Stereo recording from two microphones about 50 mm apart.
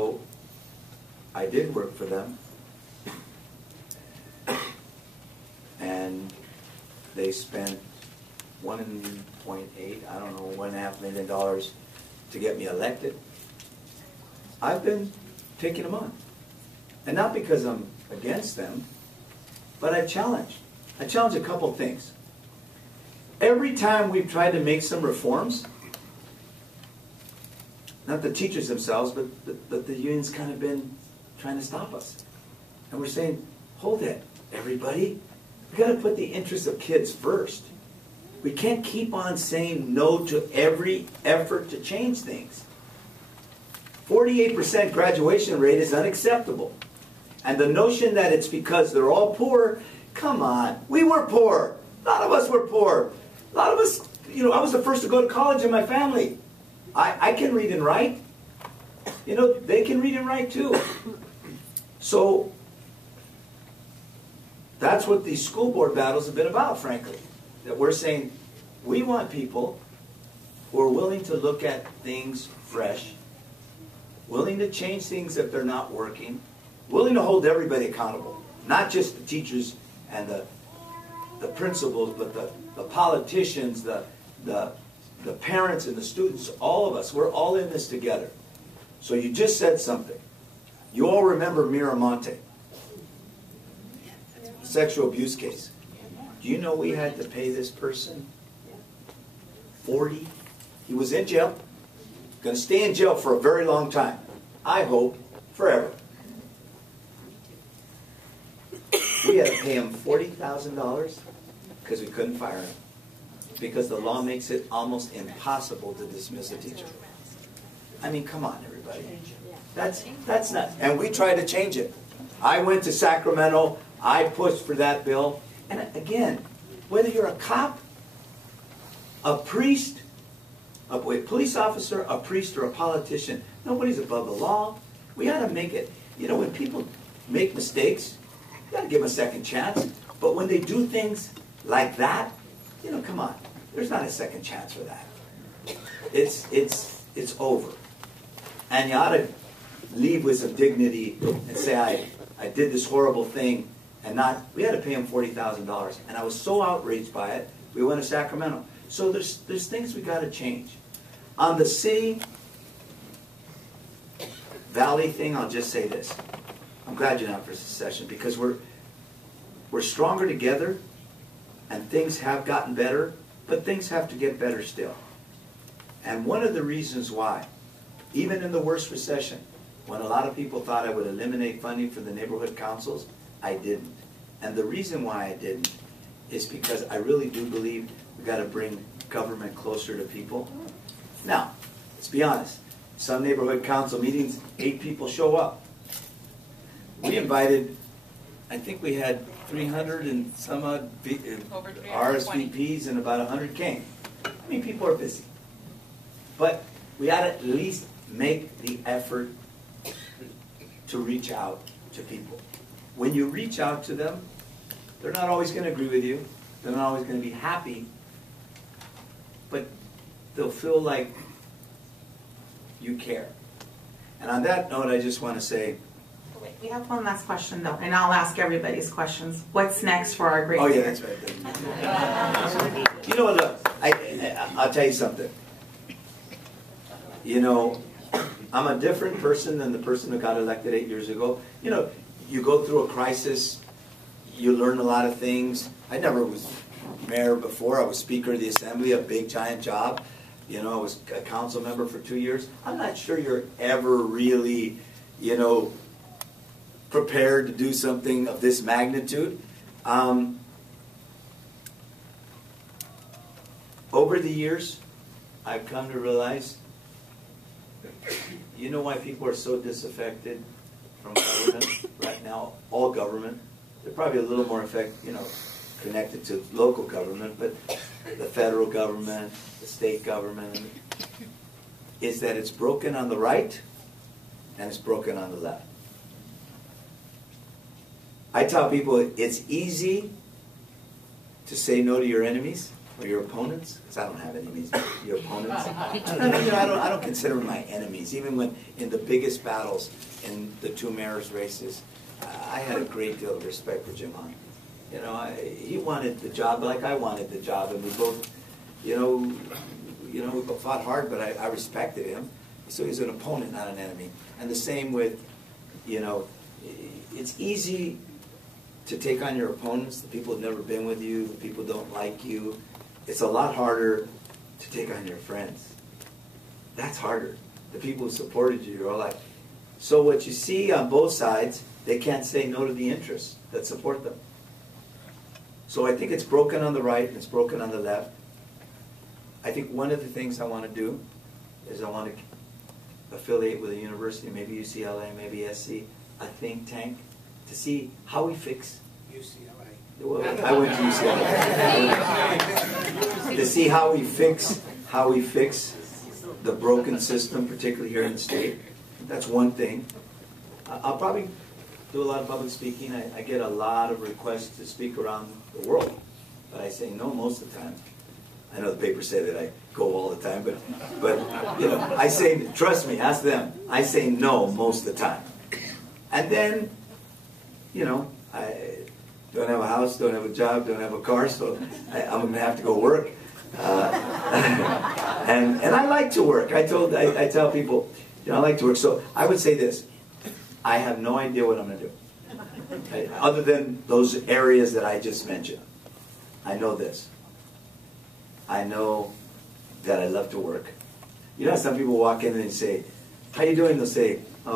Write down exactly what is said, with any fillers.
I did work for them, and they spent one point eight, I don't know, one and a half million dollars to get me elected. I've been taking them on. And not because I'm against them, but I challenge. I challenge a couple things. Every time we've tried to make some reforms, not the teachers themselves, but, but, but the union's kind of been trying to stop us. And we're saying, hold it, everybody. We've got to put the interests of kids first. We can't keep on saying no to every effort to change things. forty-eight percent graduation rate is unacceptable. And the notion that it's because they're all poor, come on. We were poor. A lot of us were poor. A lot of us, you know, I was the first to go to college in my family. I, I can read and write. You know, they can read and write too. So, that's what these school board battles have been about, frankly. That we're saying, we want people who are willing to look at things fresh, willing to change things if they're not working, willing to hold everybody accountable. Not just the teachers and the, the principals, but the, the politicians, the, the, the parents and the students, all of us. We're all in this together. So you just said something. You all remember Miramonte, sexual abuse case. Do you know we had to pay this person forty? He was in jail, going to stay in jail for a very long time. I hope forever. We had to pay him forty thousand dollars because we couldn't fire him. Because the law makes it almost impossible to dismiss a teacher. I mean, come on, everybody. That's, that's not, and we tried to change it. I went to Sacramento, I pushed for that bill. And again, whether you're a cop, a priest, a police officer, a priest, or a politician, nobody's above the law. We ought to make it, you know, when people make mistakes, you got to give them a second chance. But when they do things like that, you know, come on, there's not a second chance for that. It's, it's, it's over. And you ought to leave with some dignity and say, I, I did this horrible thing, and not, we had to pay him forty thousand dollars. And I was so outraged by it, we went to Sacramento. So there's, there's things we got to change. On the city valley thing, I'll just say this. I'm glad you're not for secession, because we're, we're stronger together, and things have gotten better, but things have to get better still. And one of the reasons why, even in the worst recession, when a lot of people thought I would eliminate funding for the neighborhood councils, I didn't. And the reason why I didn't is because I really do believe we've got to bring government closer to people. Now, let's be honest. Some neighborhood council meetings, eight people show up. We invited, I think we had three hundred and some odd R S V Ps and about one hundred came. I mean, people are busy. But we ought to at least make the effort to reach out to people. When you reach out to them, they're not always going to agree with you. They're not always going to be happy. But they'll feel like You care. And on that note, I just want to say... Wait, we have one last question, though, and I'll ask everybody's questions. What's next for our great Oh, yeah, that's right. You know what, look, I, I, I'll tell you something. You know, I'm a different person than the person who got elected eight years ago. You know, you go through a crisis, you learn a lot of things. I never was mayor before. I was Speaker of the Assembly, a big, giant job. You know, I was a council member for two years. I'm not sure you're ever really, you know, prepared to do something of this magnitude. Um, over the years, I've come to realize, you know why people are so disaffected from government right now? All government. They're probably a little more effect, you know, connected to local government, but the federal government, the state government, is that it's broken on the right and it's broken on the left. I tell people it's easy to say no to your enemies or your opponents, because I don't have enemies, your opponents. I don't, you know, I, don't, I don't consider them my enemies, even when in the biggest battles in the two mayor's races, I had a great deal of respect for Jim Hunt. You know, I, he wanted the job like I wanted the job, and we both, you know, you know, we both fought hard, but I, I respected him. So he's an opponent, not an enemy. And the same with, you know, it's easy to take on your opponents, the people who've never been with you, the people who don't like you. It's a lot harder to take on your friends. That's harder. The people who supported you, you're like. So what you see on both sides, they can't say no to the interests that support them. So I think it's broken on the right and it's broken on the left. I think one of the things I want to do is I want to affiliate with a university, maybe U C L A, maybe S C, a think tank, to see how we fix U C L A. Well, I went to U C L A. To see how we fix how we fix the broken system, particularly here in the state. That's one thing. I'll probably do a lot of public speaking. I, I get a lot of requests to speak around the world, but I say no most of the time. I know the papers say that I go all the time, but but you know, I say, trust me, ask them. I say no most of the time. And then, you know, I don't have a house, don't have a job, don't have a car, so I, I'm going to have to go work. Uh, and and I like to work. I told I, I tell people, you know, I like to work. So I would say this: I have no idea what I'm going to do, okay? Other than those areas that I just mentioned. I know this. I know that I love to work. You know, some people walk in and they say, "How you doing?" They'll say,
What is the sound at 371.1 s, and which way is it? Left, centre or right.
Speech, centre.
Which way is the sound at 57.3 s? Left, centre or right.
Centre.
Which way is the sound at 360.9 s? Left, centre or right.
Centre.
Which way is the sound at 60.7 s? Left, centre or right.
Right.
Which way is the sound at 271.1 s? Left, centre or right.
Right.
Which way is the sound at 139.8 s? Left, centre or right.
Centre.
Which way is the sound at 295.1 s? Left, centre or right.
Left.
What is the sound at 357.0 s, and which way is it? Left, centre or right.
Speech, centre.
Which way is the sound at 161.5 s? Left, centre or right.
Centre.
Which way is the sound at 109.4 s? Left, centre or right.
Right.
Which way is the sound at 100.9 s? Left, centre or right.
Centre.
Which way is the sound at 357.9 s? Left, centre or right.
Right.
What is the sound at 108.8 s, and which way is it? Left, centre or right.
Cough, right.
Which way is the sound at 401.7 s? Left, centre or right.
Centre.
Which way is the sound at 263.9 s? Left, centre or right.
Centre.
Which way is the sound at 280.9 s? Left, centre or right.
Centre.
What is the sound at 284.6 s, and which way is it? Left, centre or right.
Speech, centre.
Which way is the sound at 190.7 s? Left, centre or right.
Right.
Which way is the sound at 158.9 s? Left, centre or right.
Centre.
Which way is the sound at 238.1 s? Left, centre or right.
Right.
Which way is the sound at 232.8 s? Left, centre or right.
Left.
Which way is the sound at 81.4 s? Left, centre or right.
Centre.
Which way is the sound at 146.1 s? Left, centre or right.
Right.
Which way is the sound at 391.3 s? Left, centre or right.
Centre.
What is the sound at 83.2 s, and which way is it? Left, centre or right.
Speech, centre.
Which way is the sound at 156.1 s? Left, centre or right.
Centre.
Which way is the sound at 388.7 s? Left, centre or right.
Right.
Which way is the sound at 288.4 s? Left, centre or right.
Centre.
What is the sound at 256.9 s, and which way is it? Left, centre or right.
Speech, centre.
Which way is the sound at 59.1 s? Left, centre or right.
Right.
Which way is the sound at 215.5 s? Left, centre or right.
Centre.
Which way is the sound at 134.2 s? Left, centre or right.
Centre.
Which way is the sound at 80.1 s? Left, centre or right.
Centre.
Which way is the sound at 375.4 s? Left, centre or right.
Right.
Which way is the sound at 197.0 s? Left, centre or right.
Right.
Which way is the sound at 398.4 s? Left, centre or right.
Centre.